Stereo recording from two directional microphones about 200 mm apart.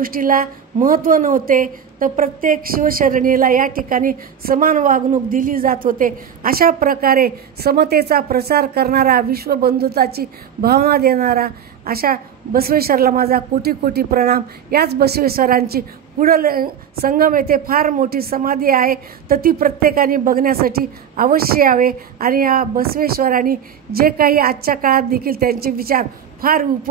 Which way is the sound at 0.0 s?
45° right (ahead or behind).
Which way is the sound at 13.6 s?
50° right (ahead or behind).